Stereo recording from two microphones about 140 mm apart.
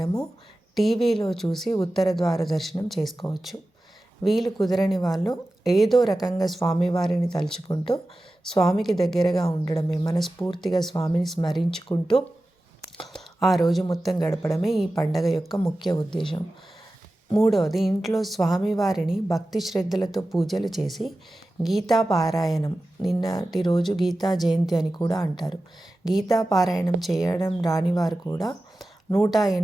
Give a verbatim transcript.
మనము టీవీలో చూసి ఉత్తర ద్వార దర్శనం చేసుకోవచ్చు. వీలు కుదరని వాళ్ళు ఏదో రకంగా స్వామివారిని తలుచుకుంటూ స్వామికి దగ్గరగా ఉండడమే, మనస్ఫూర్తిగా స్వామిని స్మరించుకుంటూ ఆ రోజు మొత్తం గడపడమే ఈ పండగ యొక్క ముఖ్య ఉద్దేశం. మూడవది, ఇంట్లో స్వామివారిని భక్తి శ్రద్ధలతో పూజలు చేసి గీతా పారాయణం, నిన్నటి రోజు గీతా జయంతి అని కూడా అంటారు. గీతా పారాయణం చేయడం రాని వారు కూడా నూట ఎనిమిది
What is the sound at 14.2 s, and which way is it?
A woman's voice, 20° left (ahead or behind).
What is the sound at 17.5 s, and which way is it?
Speech, centre (ahead or behind).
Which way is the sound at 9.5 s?
25° left (ahead or behind).